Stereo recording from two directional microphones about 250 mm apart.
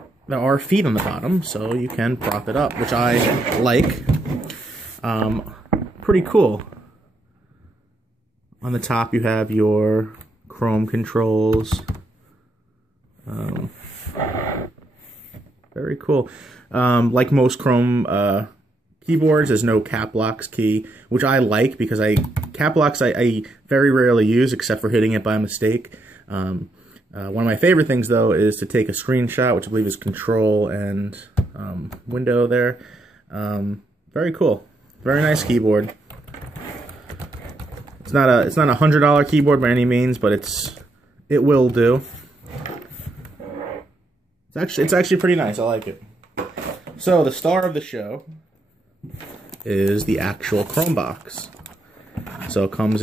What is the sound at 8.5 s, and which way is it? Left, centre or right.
Speech, centre.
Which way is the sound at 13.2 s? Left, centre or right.
Centre.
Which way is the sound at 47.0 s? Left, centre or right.
Centre.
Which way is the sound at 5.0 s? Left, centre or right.
Centre.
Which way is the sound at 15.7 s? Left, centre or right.
Centre.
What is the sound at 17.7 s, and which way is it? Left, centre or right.
Speech, centre.